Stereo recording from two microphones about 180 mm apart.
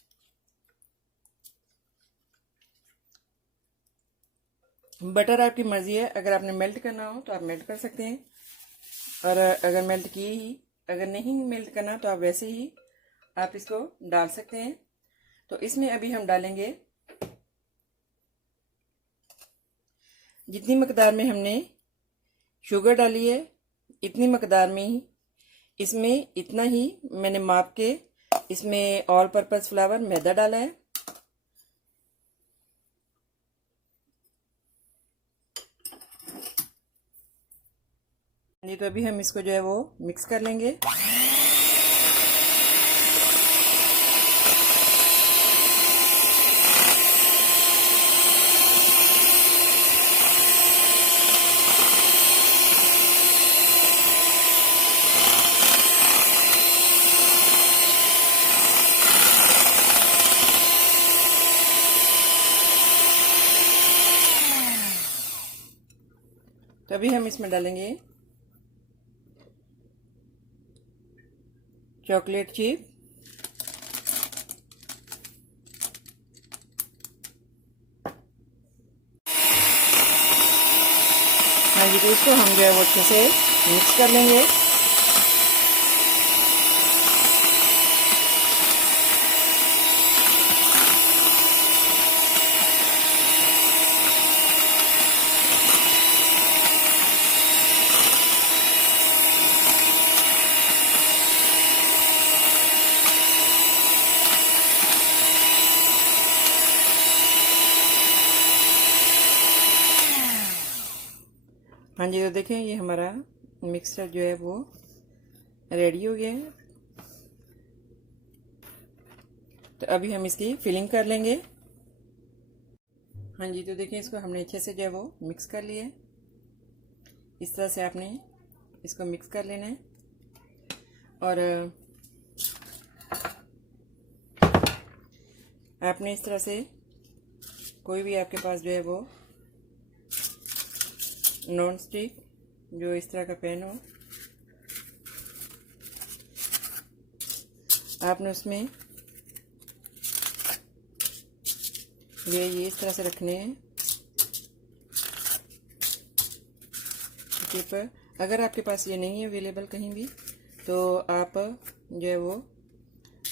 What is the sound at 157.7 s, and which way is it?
Speech, 50° right (ahead or behind).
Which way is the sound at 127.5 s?
50° right (ahead or behind).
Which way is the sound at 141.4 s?
50° right (ahead or behind).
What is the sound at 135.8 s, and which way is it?
A woman's voice, 45° right (ahead or behind).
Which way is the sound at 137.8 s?
45° right (ahead or behind).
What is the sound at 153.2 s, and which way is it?
Speech, 45° right (ahead or behind).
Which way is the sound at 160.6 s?
45° right (ahead or behind).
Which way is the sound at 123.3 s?
50° right (ahead or behind).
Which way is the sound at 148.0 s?
40° right (ahead or behind).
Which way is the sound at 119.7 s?
45° right (ahead or behind).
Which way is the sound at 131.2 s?
55° right (ahead or behind).